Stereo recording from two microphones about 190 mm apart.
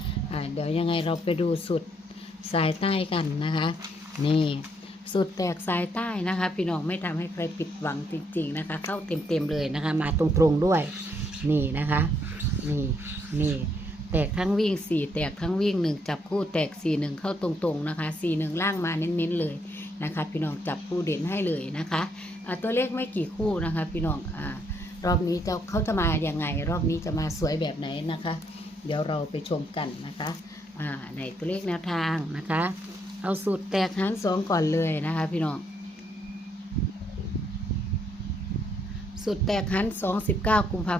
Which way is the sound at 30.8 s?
10° left (ahead or behind).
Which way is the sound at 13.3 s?
10° right (ahead or behind).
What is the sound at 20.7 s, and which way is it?
A woman's voice, 15° left (ahead or behind).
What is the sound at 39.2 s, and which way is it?
A woman's voice, centre (ahead or behind).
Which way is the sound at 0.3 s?
30° left (ahead or behind).